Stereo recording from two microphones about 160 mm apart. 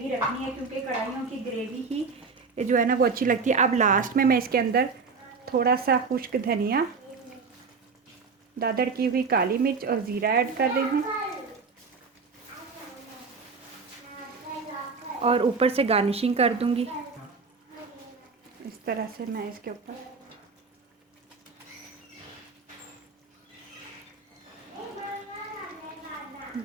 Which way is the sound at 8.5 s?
75° right (ahead or behind).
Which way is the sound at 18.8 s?
75° right (ahead or behind).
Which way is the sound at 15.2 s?
35° right (ahead or behind).